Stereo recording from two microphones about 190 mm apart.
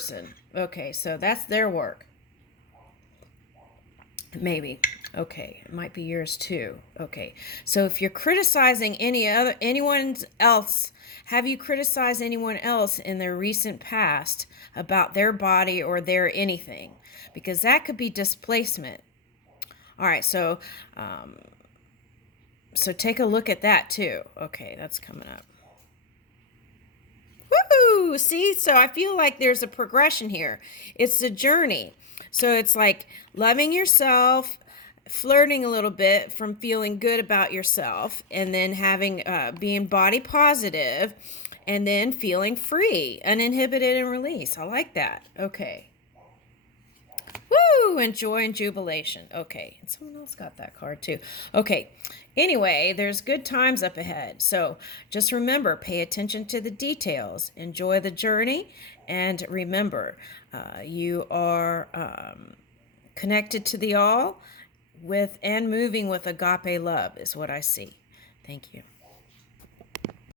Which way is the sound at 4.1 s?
55° left (ahead or behind).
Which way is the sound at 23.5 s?
55° left (ahead or behind).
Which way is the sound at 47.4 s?
45° left (ahead or behind).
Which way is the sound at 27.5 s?
45° left (ahead or behind).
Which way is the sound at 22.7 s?
55° left (ahead or behind).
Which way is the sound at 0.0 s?
55° left (ahead or behind).